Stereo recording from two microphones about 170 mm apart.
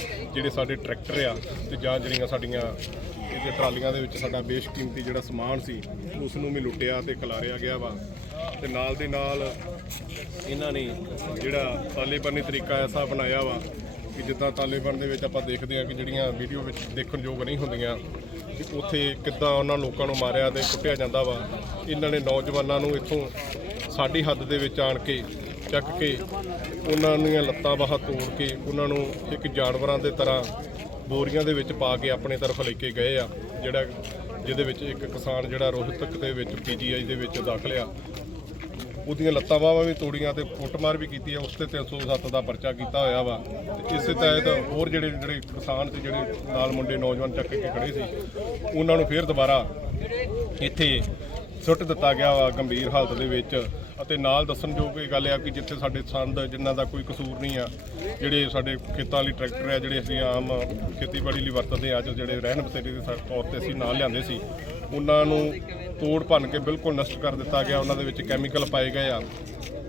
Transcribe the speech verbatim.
ਜਿਹੜੇ ਸਾਡੇ ਟਰੈਕਟਰ ਆ ਤੇ ਜਾਂ ਜਿਹੜੀਆਂ ਸਾਡੀਆਂ ਇਹ ਟਰਾਲੀਆਂ ਦੇ ਵਿੱਚ ਸਾਡਾ ਬੇਸ਼ਕੀਮਤੀ ਜਿਹੜਾ ਸਮਾਨ ਸੀ ਉਸ ਨੂੰ ਵੀ ਲੁੱਟਿਆ ਤੇ ਖਿਲਾਰਿਆ ਗਿਆ ਵਾ। ਤੇ ਨਾਲ ਦੇ ਨਾਲ ਇਹਨਾਂ ਨੇ ਜਿਹੜਾ ਤਾਲੇਬੰਦੀ ਤਰੀਕਾ ਐਸਾ ਬਣਾਇਆ ਵਾ ਕਿ ਜਿੱਦਾਂ ਤਾਲੇਬੰਦ ਦੇ ਵਿੱਚ ਆਪਾਂ ਦੇਖਦੇ ਹਾਂ ਕਿ ਜਿਹੜੀਆਂ ਵੀਡੀਓ ਵਿੱਚ ਦੇਖਣ ਯੋਗ ਨਹੀਂ ਹੁੰਦੀਆਂ ਕਿ ਉੱਥੇ ਕਿੱਦਾਂ ਉਹਨਾਂ ਲੋਕਾਂ ਨੂੰ ਮਾਰਿਆ ਤੇ ਕੁੱਟਿਆ ਜਾਂਦਾ ਵਾ। ਇਹਨਾਂ ਨੇ ਨੌਜਵਾਨਾਂ ਨੂੰ ਇੱਥੋਂ ਸਾਡੀ ਹੱਦ ਦੇ ਵਿੱਚ ਆਣ ਕੇ ਚੱਕ ਕੇ ਉਹਨਾਂ ਦੀਆਂ ਲੱਤਾਂ ਬਾਹਾਂ ਤੋੜ ਕੇ ਉਹਨਾਂ ਨੂੰ ਇੱਕ ਜਾਨਵਰਾਂ ਦੇ ਤਰ੍ਹਾਂ ਬੋਰੀਆਂ ਦੇ ਵਿੱਚ ਪਾ ਕੇ ਆਪਣੇ ਤਰਫ ਲੈ ਕੇ ਗਏ ਆ, ਜਿਹੜਾ ਜਿਹਦੇ ਵਿੱਚ ਇੱਕ ਕਿਸਾਨ ਜਿਹੜਾ ਰੋਹਿਤਕ ਦੇ ਵਿੱਚ ਪੀ ਜੀ ਆਈ ਦੇ ਵਿੱਚ ਦਾਖਲ ਆ, ਉਹਦੀਆਂ ਲੱਤਾਂ ਬਾਹਾਂ ਵੀ ਤੋੜੀਆਂ ਤੇ ਕੁੱਟਮਾਰ ਵੀ ਕੀਤੀ ਆ। ਉਸ 'ਤੇ ਤਿੰਨ ਸੌ ਸੱਤ ਦਾ ਪਰਚਾ ਕੀਤਾ ਹੋਇਆ ਵਾ। ਤੇ ਇਸੇ ਤਹਿਤ ਹੋਰ ਜਿਹੜੇ ਜਿਹੜੇ ਕਿਸਾਨ ਤੇ ਜਿਹੜੇ ਨਾਲ ਮੁੰਡੇ ਨੌਜਵਾਨ ਚੱਕ ਕੇ ਖੜੇ ਸੀ ਉਹਨਾਂ ਨੂੰ ਫਿਰ ਦੁਬਾਰਾ ਇੱਥੇ ਸੁੱਟ ਦਿੱਤਾ ਗਿਆ ਵਾ ਗੰਭੀਰ ਹਾਲਤ ਦੇ ਵਿੱਚ। ਅਤੇ ਨਾਲ ਦੱਸਣਯੋਗ ਇਹ ਗੱਲ ਆ ਕਿ ਜਿੱਥੇ ਸਾਡੇ ਸੰਦ ਜਿਨ੍ਹਾਂ ਦਾ ਕੋਈ ਕਸੂਰ ਨਹੀਂ ਆ, ਜਿਹੜੇ ਸਾਡੇ ਖੇਤਾਂ ਲਈ ਟਰੈਕਟਰ ਆ ਜਿਹੜੇ ਅਸੀਂ ਆਮ ਖੇਤੀਬਾੜੀ ਲਈ ਵਰਤਦੇ ਅੱਜ ਜਿਹੜੇ ਰਹਿਣ ਬਸੇਰੇ ਦੇ ਤੌਰ 'ਤੇ ਅਸੀਂ ਨਾਲ ਲਿਆਂਦੇ ਸੀ, ਉਹਨਾਂ ਨੂੰ ਤੋੜ ਭੰਨ ਕੇ ਬਿਲਕੁਲ ਨਸ਼ਟ ਕਰ ਦਿੱਤਾ ਗਿਆ। ਉਹਨਾਂ ਦੇ ਵਿੱਚ ਕੈਮੀਕਲ ਪਾਏ ਗਏ ਆ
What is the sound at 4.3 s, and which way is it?
Speech, 50° right (ahead or behind).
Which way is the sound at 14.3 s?
65° right (ahead or behind).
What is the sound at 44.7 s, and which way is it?
Speech, 10° left (ahead or behind).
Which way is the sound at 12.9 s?
40° right (ahead or behind).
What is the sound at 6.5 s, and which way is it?
Speech, 65° right (ahead or behind).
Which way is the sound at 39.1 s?
Centre (ahead or behind).